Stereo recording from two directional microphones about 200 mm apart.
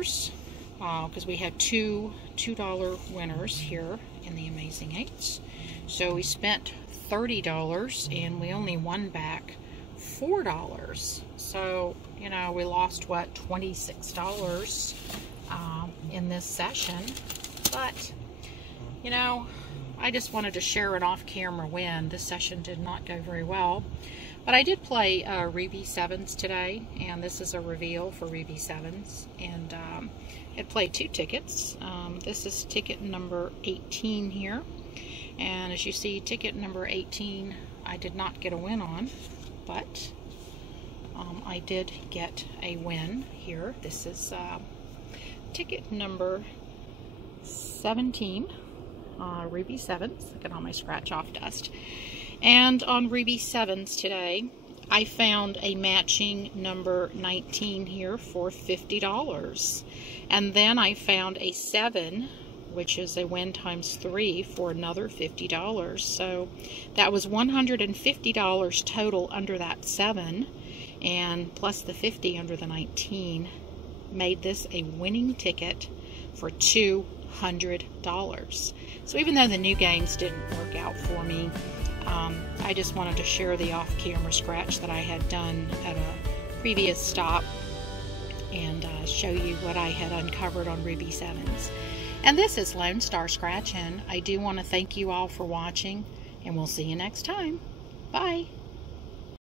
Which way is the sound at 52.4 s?
5° right (ahead or behind).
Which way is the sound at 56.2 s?
5° right (ahead or behind).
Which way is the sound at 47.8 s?
10° right (ahead or behind).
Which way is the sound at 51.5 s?
50° right (ahead or behind).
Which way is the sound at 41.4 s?
10° right (ahead or behind).